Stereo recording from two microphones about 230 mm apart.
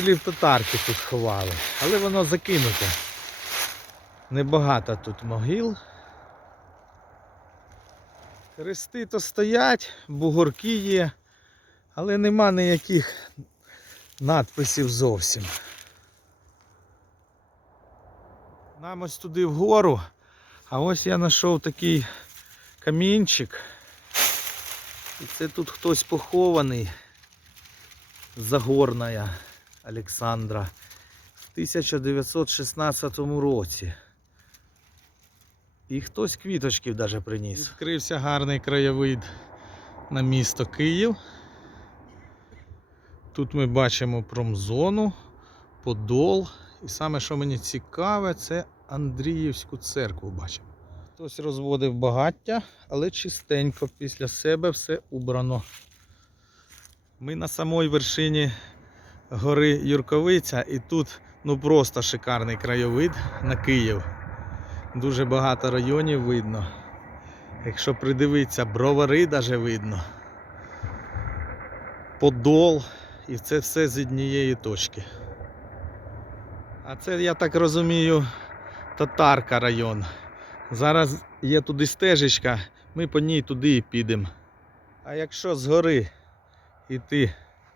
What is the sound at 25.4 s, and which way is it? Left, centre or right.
Speech, centre.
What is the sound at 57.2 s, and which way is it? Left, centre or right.
Speech, centre.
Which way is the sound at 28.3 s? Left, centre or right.
Centre.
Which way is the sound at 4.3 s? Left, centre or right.
Centre.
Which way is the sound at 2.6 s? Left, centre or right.
Centre.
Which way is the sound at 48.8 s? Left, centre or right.
Centre.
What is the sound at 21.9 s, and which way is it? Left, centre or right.
Speech, centre.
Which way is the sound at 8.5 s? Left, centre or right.
Centre.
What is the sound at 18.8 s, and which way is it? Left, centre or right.
Speech, centre.